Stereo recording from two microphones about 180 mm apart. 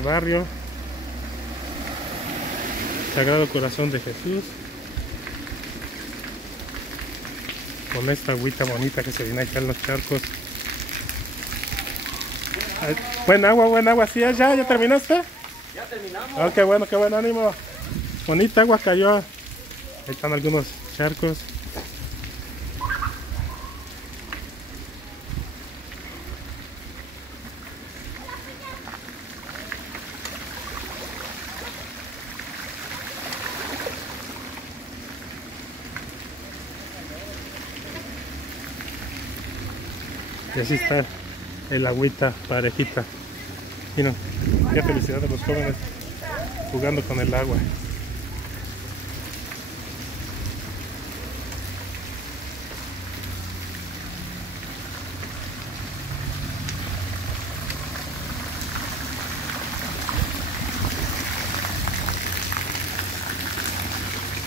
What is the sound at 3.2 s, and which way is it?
Speech, 25° left (ahead or behind).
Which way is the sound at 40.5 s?
20° left (ahead or behind).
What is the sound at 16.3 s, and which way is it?
Speech, 10° left (ahead or behind).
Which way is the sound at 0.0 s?
20° left (ahead or behind).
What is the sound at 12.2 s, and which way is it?
Fire, 65° right (ahead or behind).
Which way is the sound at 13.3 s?
15° left (ahead or behind).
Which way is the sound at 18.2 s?
30° left (ahead or behind).